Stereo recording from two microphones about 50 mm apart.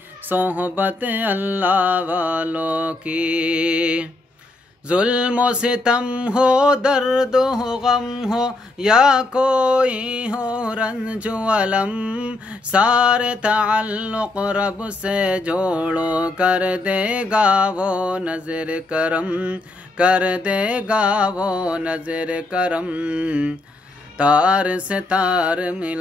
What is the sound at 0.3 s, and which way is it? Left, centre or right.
Mantra, right.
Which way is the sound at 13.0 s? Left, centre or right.
Right.